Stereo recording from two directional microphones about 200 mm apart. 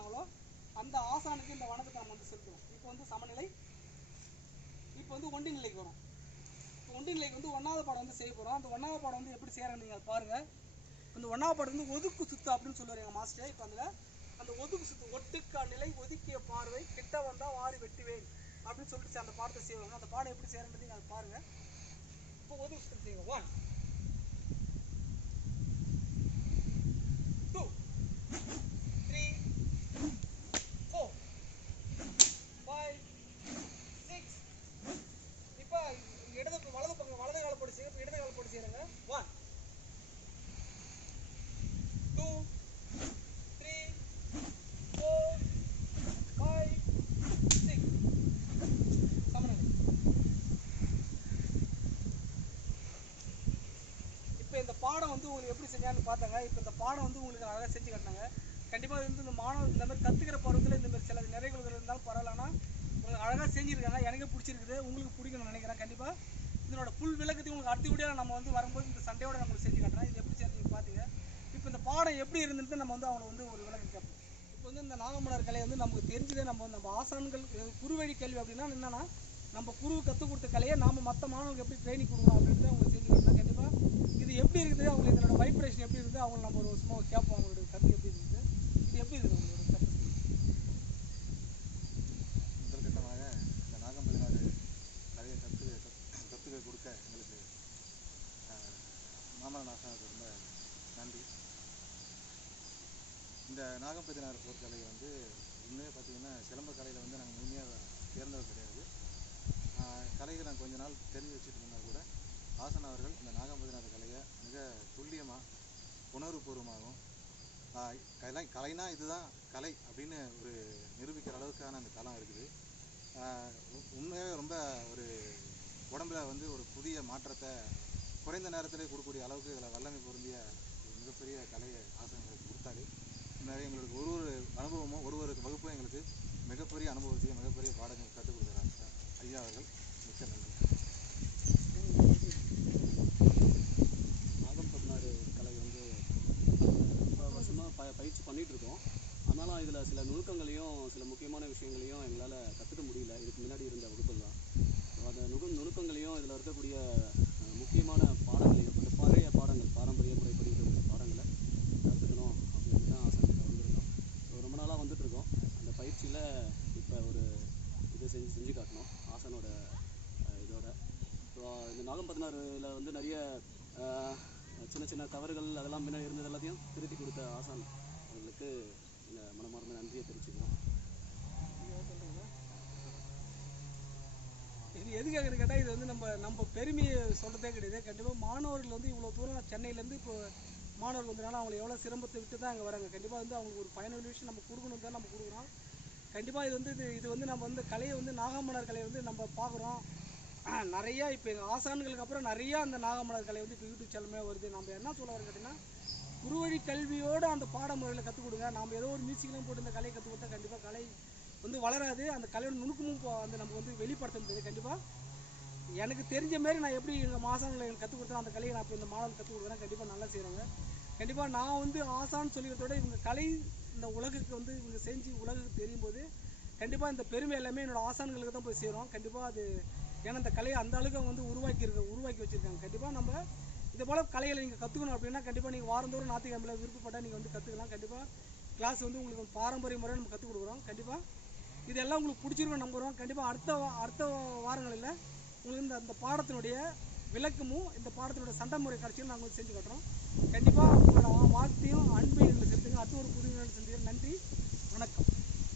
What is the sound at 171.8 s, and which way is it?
Speech, 10° left (ahead or behind).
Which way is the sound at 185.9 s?
Centre (ahead or behind).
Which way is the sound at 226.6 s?
5° right (ahead or behind).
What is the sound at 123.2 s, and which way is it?
Speech, centre (ahead or behind).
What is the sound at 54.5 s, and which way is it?
Insect, 25° right (ahead or behind).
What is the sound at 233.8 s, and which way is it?
Speech, 10° right (ahead or behind).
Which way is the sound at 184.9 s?
5° right (ahead or behind).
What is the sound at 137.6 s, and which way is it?
Speech, 40° right (ahead or behind).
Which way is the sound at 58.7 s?
Centre (ahead or behind).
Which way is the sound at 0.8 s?
20° left (ahead or behind).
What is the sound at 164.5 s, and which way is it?
Snake, 10° left (ahead or behind).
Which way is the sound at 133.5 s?
Centre (ahead or behind).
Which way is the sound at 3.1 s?
20° left (ahead or behind).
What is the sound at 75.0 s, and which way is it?
Speech, centre (ahead or behind).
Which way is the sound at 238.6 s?
10° right (ahead or behind).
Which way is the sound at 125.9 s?
Centre (ahead or behind).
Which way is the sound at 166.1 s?
10° left (ahead or behind).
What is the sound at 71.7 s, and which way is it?
A man's voice, centre (ahead or behind).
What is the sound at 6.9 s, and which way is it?
Speech, 20° left (ahead or behind).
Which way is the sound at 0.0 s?
20° left (ahead or behind).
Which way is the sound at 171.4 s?
Centre (ahead or behind).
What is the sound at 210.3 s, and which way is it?
Snake, 5° right (ahead or behind).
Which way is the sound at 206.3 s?
5° right (ahead or behind).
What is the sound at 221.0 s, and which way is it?
Speech, 5° right (ahead or behind).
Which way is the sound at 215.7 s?
5° right (ahead or behind).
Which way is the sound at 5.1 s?
20° left (ahead or behind).